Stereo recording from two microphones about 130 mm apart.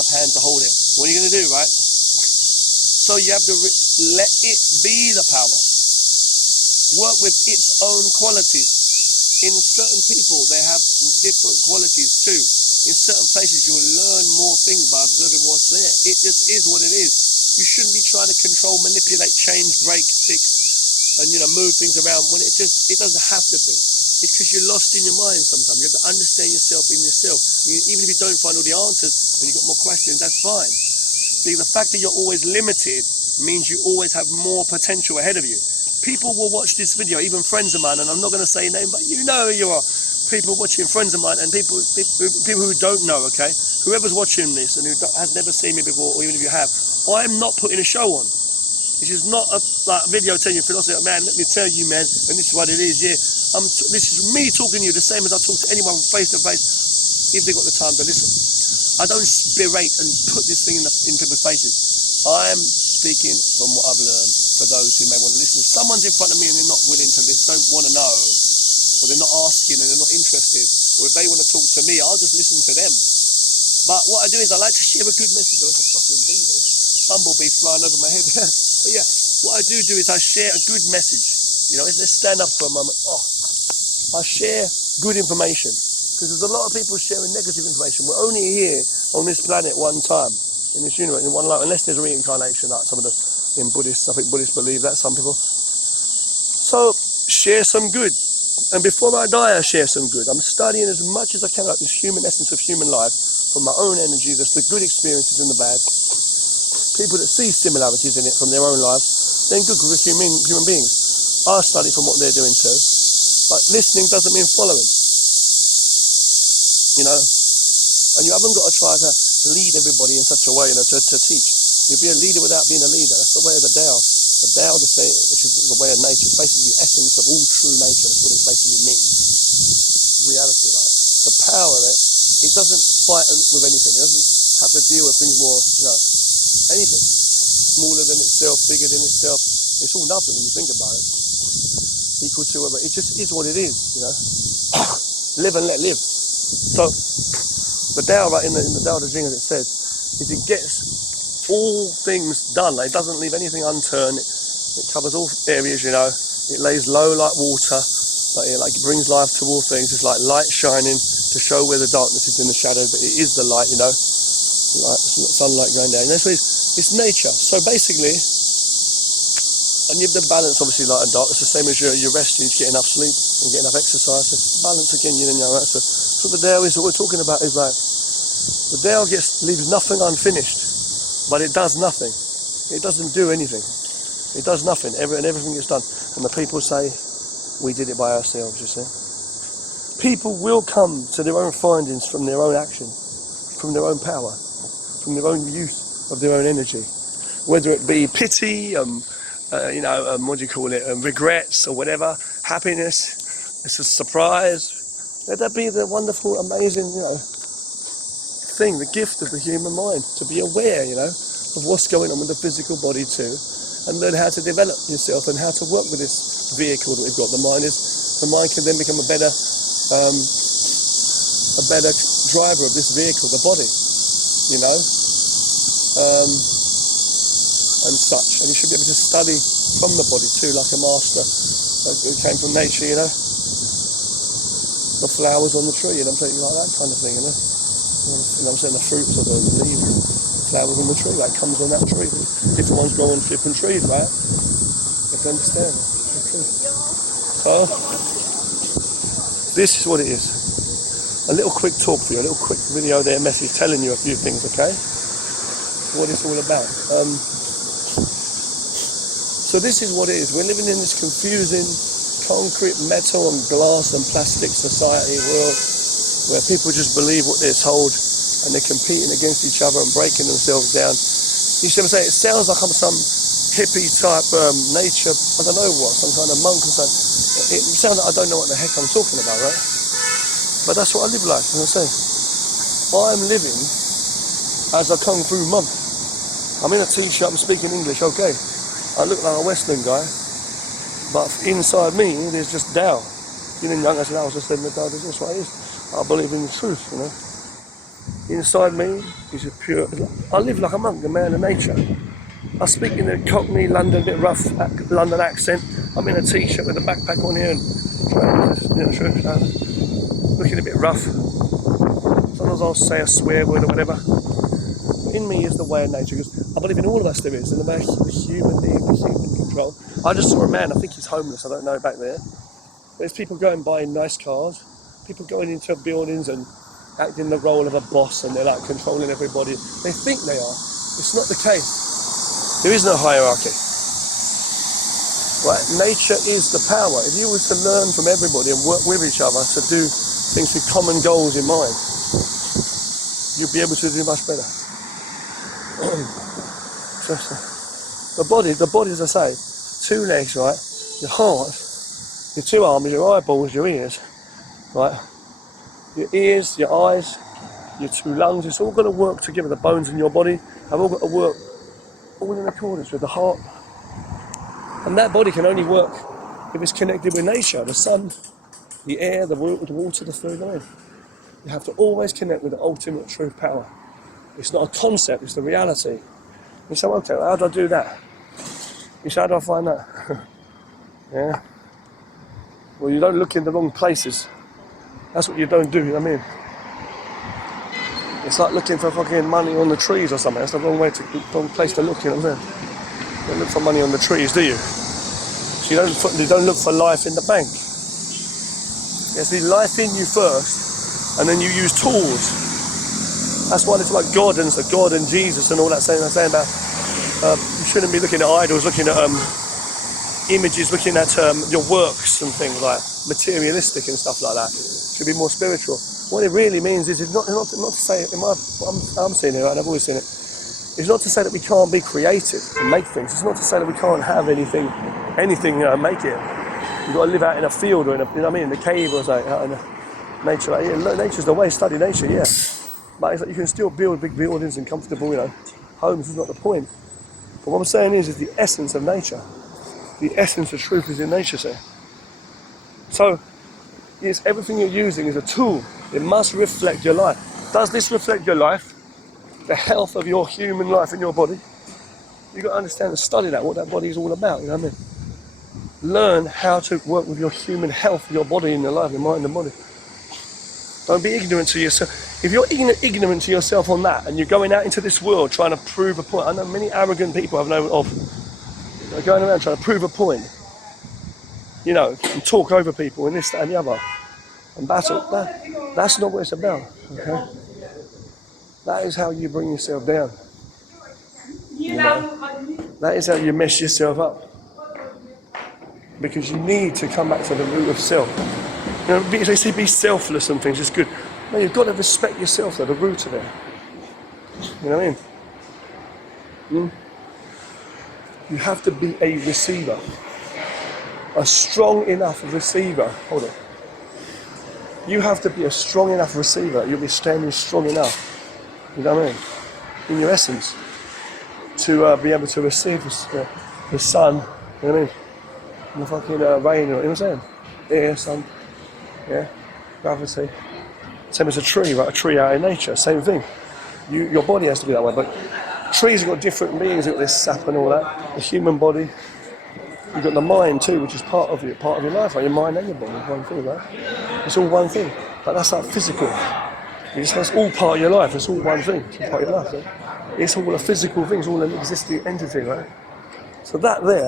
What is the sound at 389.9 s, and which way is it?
Speech, 45° right (ahead or behind).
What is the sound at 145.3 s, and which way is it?
Speech, 40° right (ahead or behind).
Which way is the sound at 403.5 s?
20° right (ahead or behind).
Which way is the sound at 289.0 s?
30° right (ahead or behind).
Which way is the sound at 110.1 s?
15° right (ahead or behind).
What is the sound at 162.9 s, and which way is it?
Cricket, 15° right (ahead or behind).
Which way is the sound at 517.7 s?
50° right (ahead or behind).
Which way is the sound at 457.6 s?
30° right (ahead or behind).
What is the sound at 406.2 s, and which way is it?
Speech, 35° right (ahead or behind).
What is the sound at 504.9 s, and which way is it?
A man's voice, 45° right (ahead or behind).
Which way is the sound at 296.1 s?
40° right (ahead or behind).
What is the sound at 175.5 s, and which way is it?
Cricket, 30° right (ahead or behind).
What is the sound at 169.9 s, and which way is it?
Cricket, 75° right (ahead or behind).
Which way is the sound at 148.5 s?
10° right (ahead or behind).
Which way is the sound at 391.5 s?
45° right (ahead or behind).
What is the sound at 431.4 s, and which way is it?
Speech, 15° right (ahead or behind).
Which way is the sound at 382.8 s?
25° right (ahead or behind).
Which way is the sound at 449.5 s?
40° right (ahead or behind).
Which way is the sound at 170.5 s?
10° left (ahead or behind).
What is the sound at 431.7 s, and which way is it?
Speech, 35° right (ahead or behind).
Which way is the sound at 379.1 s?
55° right (ahead or behind).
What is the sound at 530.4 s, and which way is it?
Speech, 40° right (ahead or behind).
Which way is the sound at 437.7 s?
45° right (ahead or behind).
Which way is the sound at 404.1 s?
10° right (ahead or behind).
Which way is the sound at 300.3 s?
35° right (ahead or behind).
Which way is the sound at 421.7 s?
35° right (ahead or behind).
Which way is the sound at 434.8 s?
40° right (ahead or behind).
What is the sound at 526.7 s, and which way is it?
A man's voice, 25° right (ahead or behind).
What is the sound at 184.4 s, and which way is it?
Cricket, 5° right (ahead or behind).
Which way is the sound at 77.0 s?
15° right (ahead or behind).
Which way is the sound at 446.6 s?
40° right (ahead or behind).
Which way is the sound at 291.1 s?
20° right (ahead or behind).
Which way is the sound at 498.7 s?
25° right (ahead or behind).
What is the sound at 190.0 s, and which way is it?
Cricket, 15° right (ahead or behind).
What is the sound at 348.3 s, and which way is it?
Cricket, 30° right (ahead or behind).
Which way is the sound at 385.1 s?
50° right (ahead or behind).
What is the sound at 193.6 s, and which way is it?
Cricket, 40° right (ahead or behind).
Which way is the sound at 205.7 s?
30° right (ahead or behind).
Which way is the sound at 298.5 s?
15° right (ahead or behind).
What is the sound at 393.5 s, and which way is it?
Speech, 25° right (ahead or behind).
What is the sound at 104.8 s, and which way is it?
Cricket, 15° right (ahead or behind).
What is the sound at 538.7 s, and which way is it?
A man's voice, 25° right (ahead or behind).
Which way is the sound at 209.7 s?
20° right (ahead or behind).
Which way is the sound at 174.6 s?
10° right (ahead or behind).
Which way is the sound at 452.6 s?
35° right (ahead or behind).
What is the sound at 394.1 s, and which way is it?
Speech, 15° right (ahead or behind).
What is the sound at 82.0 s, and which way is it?
Cricket, 30° right (ahead or behind).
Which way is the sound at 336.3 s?
35° right (ahead or behind).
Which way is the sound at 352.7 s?
25° right (ahead or behind).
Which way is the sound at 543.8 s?
25° right (ahead or behind).